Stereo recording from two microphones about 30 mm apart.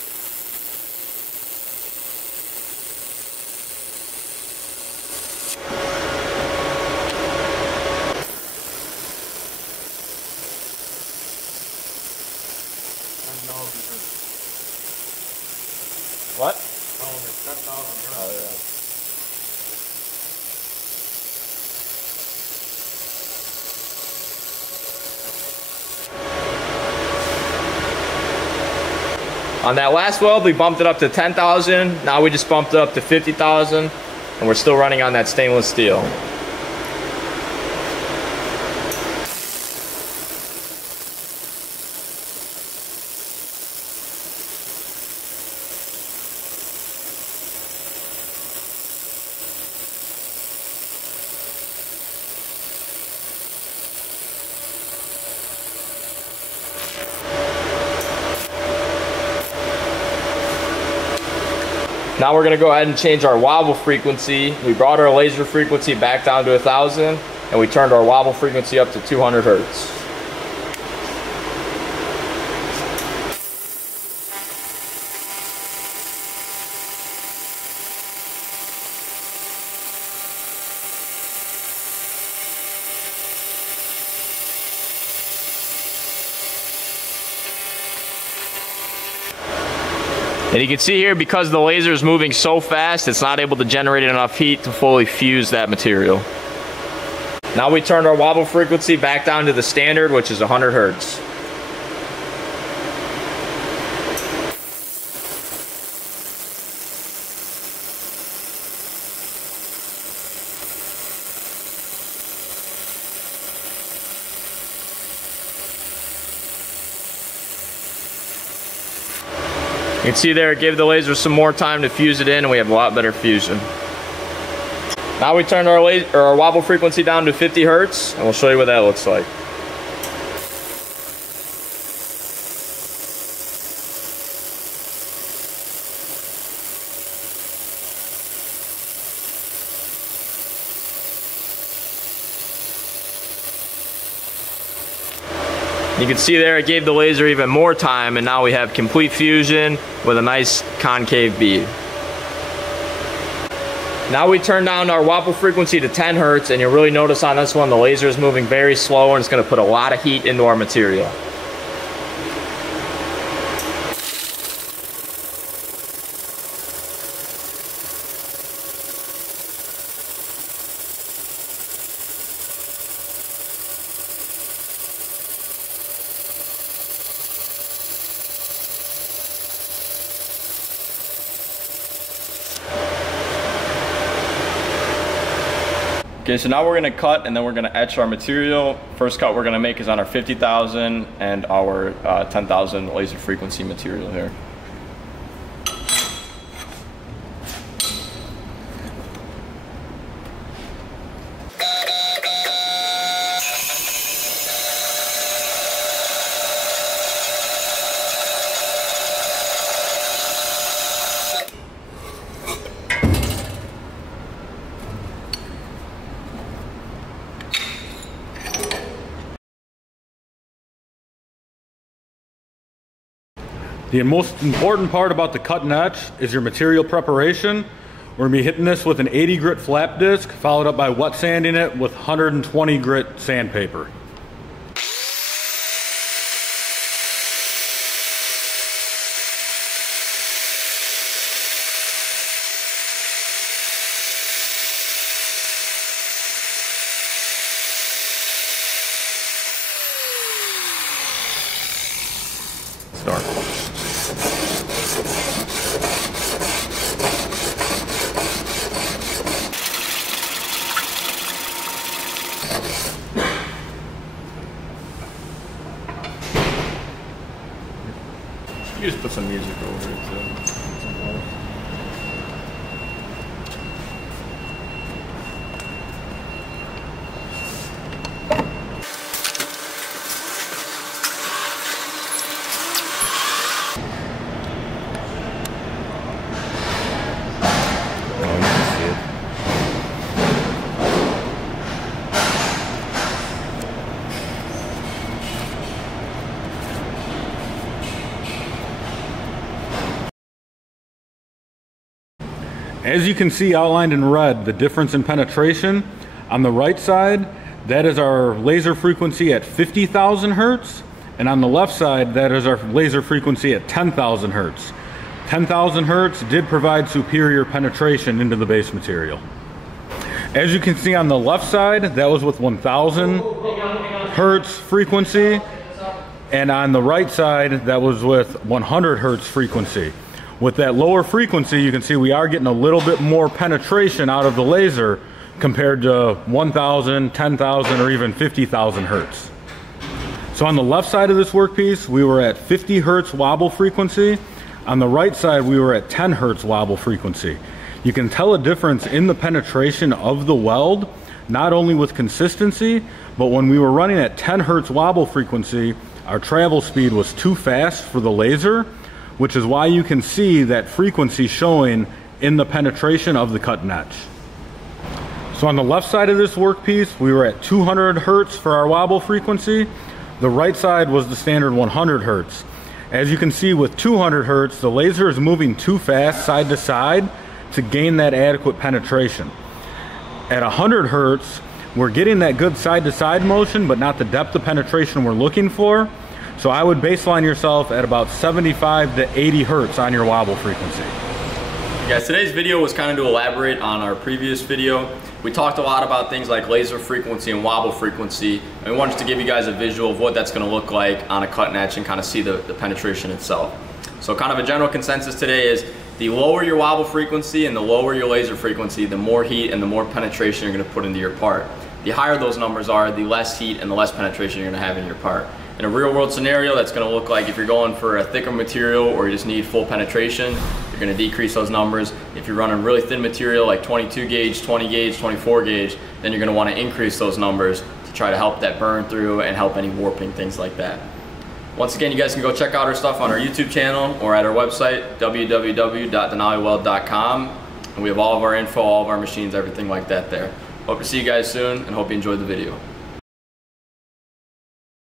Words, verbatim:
What? Oh, it's ten thousand. Oh, yeah. On that last weld, we bumped it up to ten thousand. Now we just bumped it up to fifty thousand, and we're still running on that stainless steel. Now we're going to go ahead and change our wobble frequency. We brought our laser frequency back down to a thousand, and we turned our wobble frequency up to two hundred hertz. And you can see here, because the laser is moving so fast, it's not able to generate enough heat to fully fuse that material. Now we turned our wobble frequency back down to the standard, which is one hundred hertz. You can see there, it gave the laser some more time to fuse it in, and we have a lot better fusion. Now we turned our, laser, or our wobble frequency down to fifty hertz, and we'll show you what that looks like. You can see there, it gave the laser even more time, and now we have complete fusion with a nice concave bead. Now we turn down our wobble frequency to ten hertz, and you'll really notice on this one the laser is moving very slow, and it's going to put a lot of heat into our material. Okay, so now we're gonna cut and then we're gonna etch our material. First cut we're gonna make is on our fifty thousand and our uh, ten thousand laser frequency material here. The most important part about the cut and etch is your material preparation. We're gonna be hitting this with an eighty grit flap disc, followed up by wet sanding it with one hundred twenty grit sandpaper. Start. You just put some music over it too. As you can see outlined in red, the difference in penetration, on the right side, that is our laser frequency at fifty thousand hertz, and on the left side, that is our laser frequency at ten thousand hertz. ten thousand hertz did provide superior penetration into the base material. As you can see on the left side, that was with one thousand hertz frequency, and on the right side, that was with one hundred hertz frequency. With that lower frequency, you can see we are getting a little bit more penetration out of the laser compared to one thousand, ten thousand, or even fifty thousand hertz. So on the left side of this workpiece, we were at fifty hertz wobble frequency. On the right side, we were at ten hertz wobble frequency. You can tell a difference in the penetration of the weld, not only with consistency, but when we were running at ten hertz wobble frequency, our travel speed was too fast for the laser, which is why you can see that frequency showing in the penetration of the cut and etch. So on the left side of this workpiece, we were at two hundred hertz for our wobble frequency. The right side was the standard one hundred hertz. As you can see with two hundred hertz, the laser is moving too fast side to side to gain that adequate penetration. At one hundred hertz, we're getting that good side to side motion, but not the depth of penetration we're looking for. So I would baseline yourself at about seventy-five to eighty hertz on your wobble frequency. Guys, today's video was kind of to elaborate on our previous video. We talked a lot about things like laser frequency and wobble frequency, and we wanted to give you guys a visual of what that's going to look like on a cut and etch and kind of see the, the penetration itself. So kind of a general consensus today is the lower your wobble frequency and the lower your laser frequency, the more heat and the more penetration you're going to put into your part. The higher those numbers are, the less heat and the less penetration you're going to have in your part. In a real world scenario, that's going to look like if you're going for a thicker material or you just need full penetration, you're going to decrease those numbers. If you're running really thin material like twenty-two gauge, twenty gauge, twenty-four gauge, then you're going to want to increase those numbers to try to help that burn through and help any warping, things like that. Once again, you guys can go check out our stuff on our YouTube channel or at our website, w w w dot denali weld dot com. And we have all of our info, all of our machines, everything like that there. Hope to see you guys soon and hope you enjoyed the video.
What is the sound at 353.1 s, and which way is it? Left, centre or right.
Speech, right.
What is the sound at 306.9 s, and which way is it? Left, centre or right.
A man's voice, centre.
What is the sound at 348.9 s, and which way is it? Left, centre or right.
Speech, right.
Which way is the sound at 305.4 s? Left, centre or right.
Centre.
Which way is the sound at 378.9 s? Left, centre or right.
Centre.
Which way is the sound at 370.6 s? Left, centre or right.
Right.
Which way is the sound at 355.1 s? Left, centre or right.
Centre.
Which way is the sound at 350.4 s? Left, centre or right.
Right.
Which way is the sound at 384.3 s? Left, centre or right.
Right.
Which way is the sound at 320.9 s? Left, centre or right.
Right.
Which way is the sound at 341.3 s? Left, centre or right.
Right.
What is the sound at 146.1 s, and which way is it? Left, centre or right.
Speech, centre.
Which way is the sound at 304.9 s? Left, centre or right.
Centre.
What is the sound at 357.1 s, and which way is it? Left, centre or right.
Speech, right.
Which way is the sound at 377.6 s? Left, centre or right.
Right.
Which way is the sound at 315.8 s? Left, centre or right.
Right.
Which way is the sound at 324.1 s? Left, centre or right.
Right.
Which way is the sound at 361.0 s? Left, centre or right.
Right.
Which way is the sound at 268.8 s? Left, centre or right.
Left.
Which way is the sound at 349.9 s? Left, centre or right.
Right.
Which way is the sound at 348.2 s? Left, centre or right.
Right.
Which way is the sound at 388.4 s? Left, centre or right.
Right.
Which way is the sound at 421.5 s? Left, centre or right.
Centre.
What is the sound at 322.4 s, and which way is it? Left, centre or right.
A man's voice, right.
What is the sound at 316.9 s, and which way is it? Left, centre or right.
A man's voice, centre.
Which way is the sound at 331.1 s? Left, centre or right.
Right.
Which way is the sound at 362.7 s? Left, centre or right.
Right.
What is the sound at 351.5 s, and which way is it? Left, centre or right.
Speech, right.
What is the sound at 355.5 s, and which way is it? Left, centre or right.
Speech, centre.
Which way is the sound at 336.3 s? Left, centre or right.
Right.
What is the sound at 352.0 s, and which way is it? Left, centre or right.
Speech, right.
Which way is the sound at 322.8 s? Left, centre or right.
Right.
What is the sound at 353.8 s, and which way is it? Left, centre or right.
Speech, right.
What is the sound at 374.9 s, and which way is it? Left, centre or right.
Speech, right.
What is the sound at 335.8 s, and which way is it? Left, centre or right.
Speech, right.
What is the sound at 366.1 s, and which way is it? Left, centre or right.
Speech, right.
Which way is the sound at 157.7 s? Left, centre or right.
Centre.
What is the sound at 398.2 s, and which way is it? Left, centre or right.
Speech, centre.